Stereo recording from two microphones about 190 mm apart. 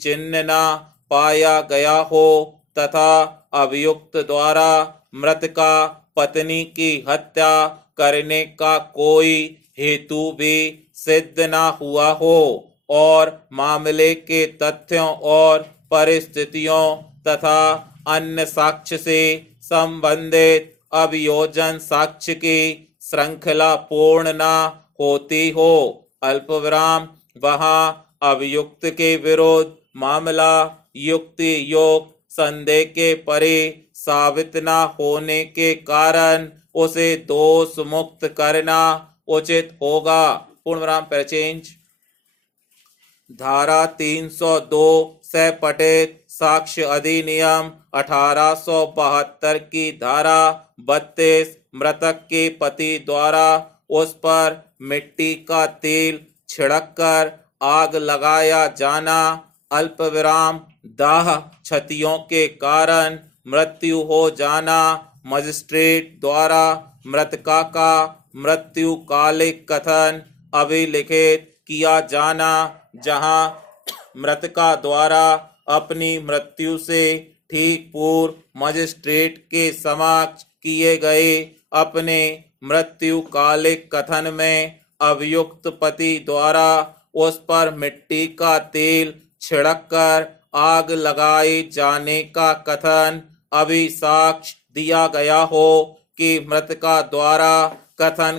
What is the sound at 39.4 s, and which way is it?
Mantra, 10° left (ahead or behind).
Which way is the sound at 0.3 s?
15° left (ahead or behind).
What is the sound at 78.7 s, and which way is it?
Mantra, 20° left (ahead or behind).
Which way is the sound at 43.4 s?
15° left (ahead or behind).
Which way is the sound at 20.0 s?
15° left (ahead or behind).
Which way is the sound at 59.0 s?
15° left (ahead or behind).